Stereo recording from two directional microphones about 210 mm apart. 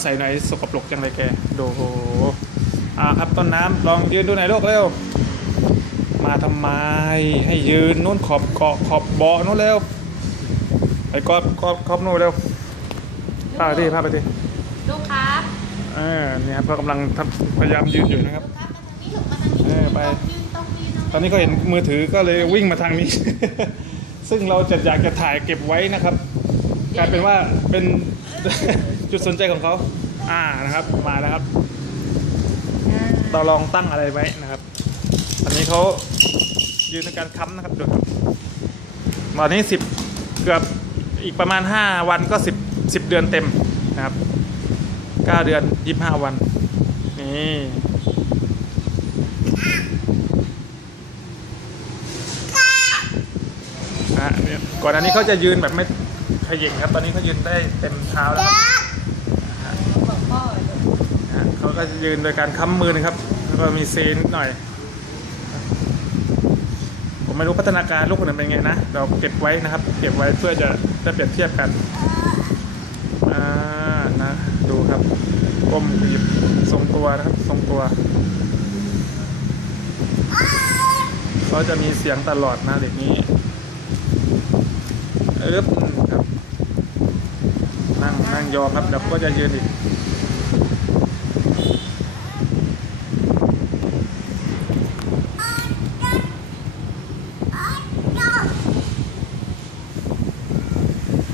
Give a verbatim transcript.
ใส่หน่อยสกปรกจังเลยแกดูโหอ่าครับต้นน้ำลองยืนดูหน่อยลูกเร็วมาทำไมให้ยืนนู้นขอบเกาะขอบเบาะนู้นเร็วไอ้กอบกอบขอบนู้นเร็วพาไปดิพาไปดิลูกครับอ่านี่ครับเรากำลังพยายามยืนอยู่นะครับเออไปตอนนี้ก็เห็นมือถือก็เลยวิ่งมาทางนี้ ซึ่งเราจะอยากจะถ่ายเก็บไว้นะครับกลายเป็นว่าเป็น จุดสนใจของเขาอ่านะครับมาแล้วครับเราลองตั้งอะไรไว้นะครับอันนี้เขายืนในการค้ำนะครับดูวันนี้สิบเกือบอีกประมาณห้าวันก็สิบสิบเดือนเต็มนะครับเก้าเดือนยี่สิบห้าวันนี่อ่ะก่อนอันนี้เขาจะยืนแบบไม่ขยิงครับตอนนี้เขายืนได้เต็มเท้าแล้วเขาก็จะยืนโดยการค้ำมือนะครับแล้วก็มีเซนหน่อยผมไม่รู้พัฒนาการลูกคนนั้นเป็นไงนะเราเก็บไว้นะครับเก็บไว้เพื่อจะจะเปรียบเทียบกันอ่านะดูครับก้มหยิบทรงตัวนะครับทรงตัวเขาจะมีเสียงตลอดนะเด็กนี้เอ๊บครับนั่งนั่งยอมครับเดี๋ยวก็จะยืนอีก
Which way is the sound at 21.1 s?
40° right (ahead or behind).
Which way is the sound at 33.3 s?
20° left (ahead or behind).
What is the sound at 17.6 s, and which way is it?
Speech, 50° right (ahead or behind).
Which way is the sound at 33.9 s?
50° left (ahead or behind).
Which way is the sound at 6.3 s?
25° right (ahead or behind).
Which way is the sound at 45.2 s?
Centre (ahead or behind).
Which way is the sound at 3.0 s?
25° right (ahead or behind).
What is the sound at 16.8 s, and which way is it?
Speech, centre (ahead or behind).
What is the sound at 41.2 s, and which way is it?
Speech, centre (ahead or behind).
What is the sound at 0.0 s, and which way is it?
Speech, 35° right (ahead or behind).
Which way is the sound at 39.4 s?
5° right (ahead or behind).